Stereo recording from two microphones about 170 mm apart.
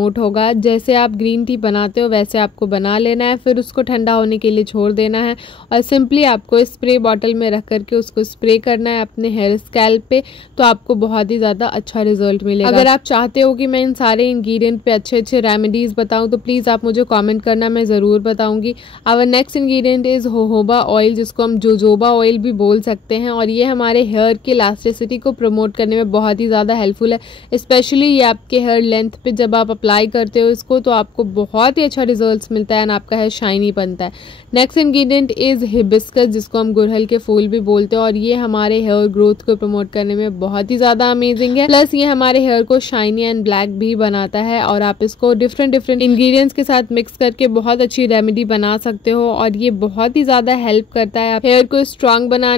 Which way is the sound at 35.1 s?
30° left (ahead or behind).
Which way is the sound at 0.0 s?
35° left (ahead or behind).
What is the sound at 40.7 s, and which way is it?
A woman's voice, 30° left (ahead or behind).